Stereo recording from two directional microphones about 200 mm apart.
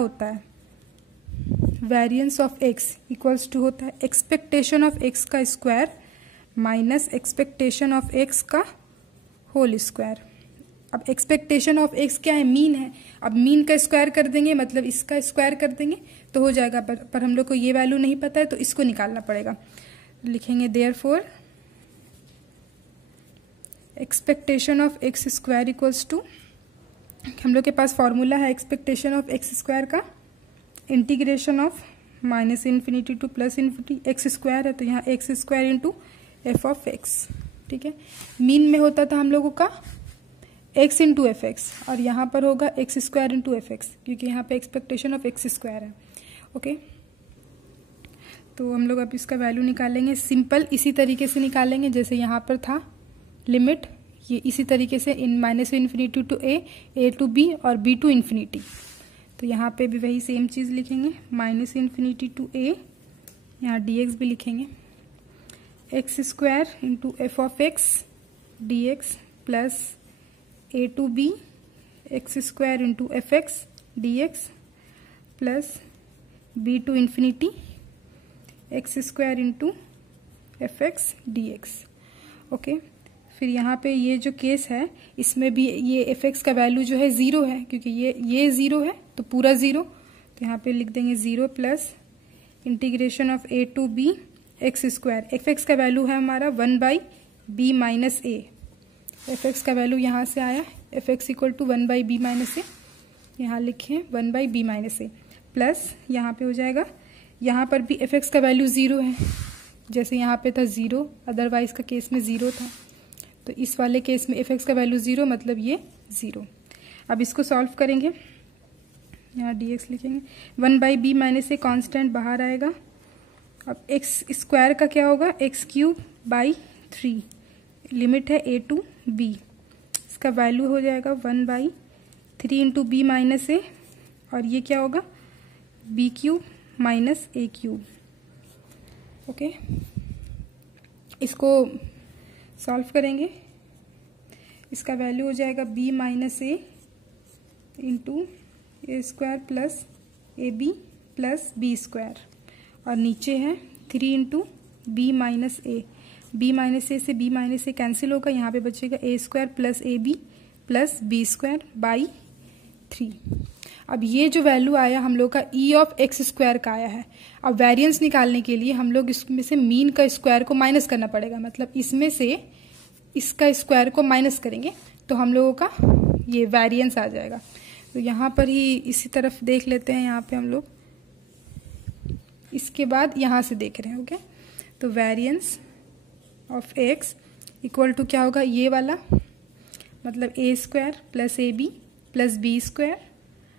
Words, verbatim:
होता है variance of x equals to होता है एक्सपेक्टेशन ऑफ एक्स का square minus expectation of x का होल स्क्वायर। अब एक्सपेक्टेशन ऑफ एक्स क्या है, मीन है। अब मीन का स्क्वायर कर देंगे मतलब इसका स्क्वायर कर देंगे तो हो जाएगा, पर, पर हम लोग को ये वैल्यू नहीं पता है तो इसको निकालना पड़ेगा। लिखेंगे therefore expectation of x square equals to, हम लोग के पास फॉर्मूला है एक्सपेक्टेशन ऑफ एक्स स्क्वायर का integration of minus infinity two plus infinity, x square है तो यहाँ x square into F of x. ठीक है, मीन में होता था हम लोगों का एक्स इंटू एफ एक्स और यहाँ पर होगा x square into F x क्योंकि यहाँ पे एक्सपेक्टेशन ऑफ एक्स स्क्वायर है। ओके, तो हम लोग अब इसका वैल्यू निकालेंगे सिंपल इसी तरीके से निकालेंगे जैसे यहाँ पर था लिमिट, ये इसी तरीके से इन minus infinity to A, A to be और बी टू इन्फिनिटी। तो यहाँ पे भी वही सेम चीज़ लिखेंगे माइनस इन्फिनिटी टू ए, यहाँ डी एक्स भी लिखेंगे x square into F of x D x plus A to be x square into F x D x plus B to infinity x square into F x D x. Okay, फिर यहाँ पे ये जो case है इसमें भी ये F x का वैल्यू जो है ज़ीरो है क्योंकि ये ये ज़ीरो है तो पूरा ज़ीरो, तो यहाँ पे लिख देंगे zero plus integration of A to be x square. F x का वैल्यू है हमारा one by B minus A, F x का वैल्यू यहाँ से आया F x equal to one by B minus ए, यहाँ लिखे one by B minus A plus यहाँ पे हो जाएगा, यहाँ पर भी एफ एक्स का वैल्यू ज़ीरो है जैसे यहाँ पे था ज़ीरो, अदरवाइज का केस में ज़ीरो था तो इस वाले केस में एफ एक्स का वैल्यू ज़ीरो मतलब ये ज़ीरो। अब इसको सॉल्व करेंगे, यहाँ डी एक्स लिखेंगे one by B minus a constant बाहर आएगा। अब एक्स स्क्वायर का क्या होगा x cube by three, limit है ए टू बी, इसका वैल्यू हो जाएगा one by three into B minus ए और ये क्या होगा बी क्यूब माइनस ए क्यूब। ओके, इसको सॉल्व करेंगे, इसका वैल्यू हो जाएगा B minus A into A square plus A B plus B square और नीचे है थ्री इंटू बी माइनस ए, बी माइनस ए से बी माइनस ए कैंसिल होगा, यहाँ पे बचेगा ए square plus A B plus B square by three. अब ये जो वैल्यू आया हम लोग का ई ऑफ एक्स स्क्वायर का आया है। अब वेरिएंस निकालने के लिए हम लोग इसमें से मीन का स्क्वायर को माइनस करना पड़ेगा, मतलब इसमें से इसका स्क्वायर को माइनस करेंगे तो हम लोगों का ये वेरिएंस आ जाएगा। तो यहाँ पर ही इसी तरफ देख लेते हैं, यहाँ पे हम लोग इसके बाद यहाँ से देख रहे हैं। ओके, तो variance of x equal to क्या होगा ये वाला, मतलब ए square plus A B plus B square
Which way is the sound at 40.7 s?
30° right (ahead or behind).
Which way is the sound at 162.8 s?
30° right (ahead or behind).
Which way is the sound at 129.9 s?
40° right (ahead or behind).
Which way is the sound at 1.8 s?
40° right (ahead or behind).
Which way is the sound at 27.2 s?
55° right (ahead or behind).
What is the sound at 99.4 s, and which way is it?
A woman's voice, 30° right (ahead or behind).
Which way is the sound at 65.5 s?
35° right (ahead or behind).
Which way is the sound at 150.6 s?
35° right (ahead or behind).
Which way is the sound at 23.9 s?
50° right (ahead or behind).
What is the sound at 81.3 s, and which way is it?
Speech, 25° right (ahead or behind).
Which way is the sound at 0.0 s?
50° right (ahead or behind).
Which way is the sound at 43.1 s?
30° right (ahead or behind).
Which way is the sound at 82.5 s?
40° right (ahead or behind).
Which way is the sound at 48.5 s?
50° right (ahead or behind).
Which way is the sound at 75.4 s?
40° right (ahead or behind).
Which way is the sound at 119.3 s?
35° right (ahead or behind).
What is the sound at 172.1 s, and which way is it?
A woman's voice, 25° right (ahead or behind).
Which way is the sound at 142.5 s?
35° right (ahead or behind).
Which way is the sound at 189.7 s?
55° right (ahead or behind).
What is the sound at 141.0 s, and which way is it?
Speech, 25° right (ahead or behind).